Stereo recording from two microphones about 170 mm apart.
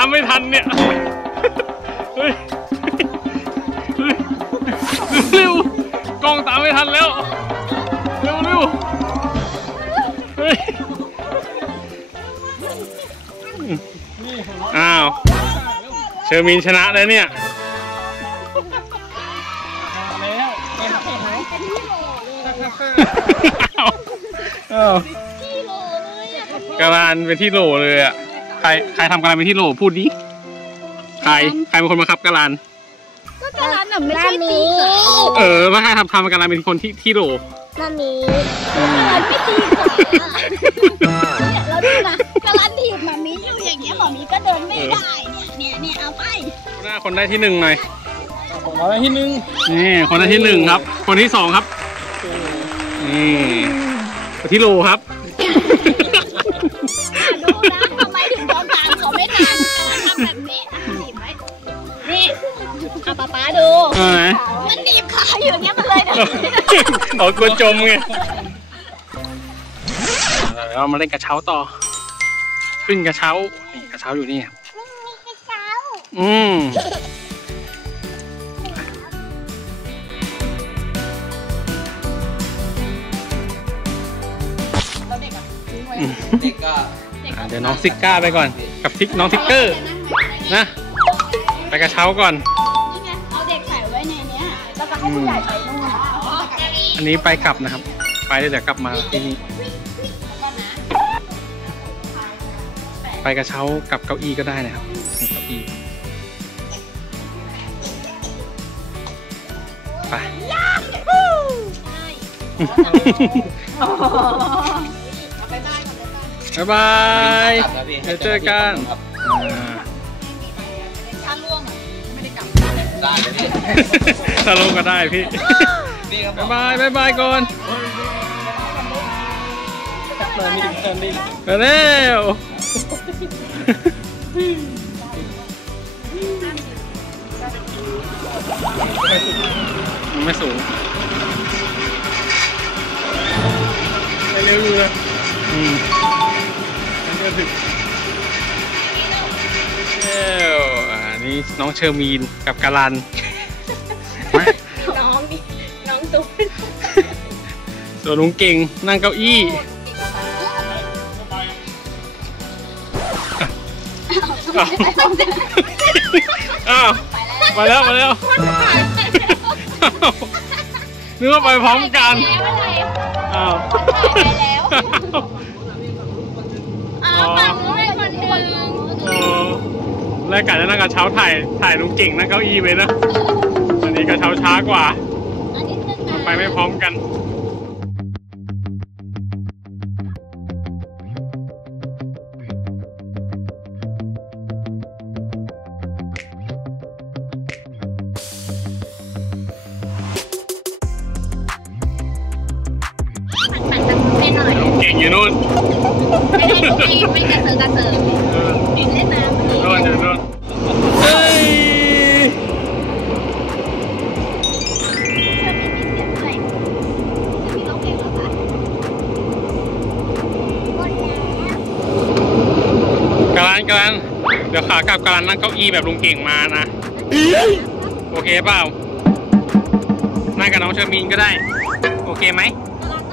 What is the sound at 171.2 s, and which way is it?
Speech, centre (ahead or behind).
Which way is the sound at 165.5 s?
Centre (ahead or behind).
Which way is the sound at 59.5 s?
Centre (ahead or behind).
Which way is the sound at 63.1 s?
5° right (ahead or behind).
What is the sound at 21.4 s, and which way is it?
Music, centre (ahead or behind).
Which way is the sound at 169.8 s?
Centre (ahead or behind).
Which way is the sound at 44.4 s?
25° left (ahead or behind).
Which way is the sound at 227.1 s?
Centre (ahead or behind).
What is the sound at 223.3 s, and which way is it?
Dog, 10° right (ahead or behind).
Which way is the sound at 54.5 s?
15° right (ahead or behind).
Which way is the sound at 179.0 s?
5° right (ahead or behind).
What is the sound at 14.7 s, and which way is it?
Music, 5° right (ahead or behind).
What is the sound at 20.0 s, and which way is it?
Music, centre (ahead or behind).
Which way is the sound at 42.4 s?
20° left (ahead or behind).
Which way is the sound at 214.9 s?
45° left (ahead or behind).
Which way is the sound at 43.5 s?
40° left (ahead or behind).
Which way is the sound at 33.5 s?
15° left (ahead or behind).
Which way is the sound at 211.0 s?
5° left (ahead or behind).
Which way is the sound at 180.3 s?
5° right (ahead or behind).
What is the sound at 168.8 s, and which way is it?
Music, centre (ahead or behind).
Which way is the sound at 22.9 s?
Centre (ahead or behind).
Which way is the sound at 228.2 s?
5° right (ahead or behind).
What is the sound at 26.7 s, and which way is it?
Speech, 10° right (ahead or behind).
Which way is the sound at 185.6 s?
40° right (ahead or behind).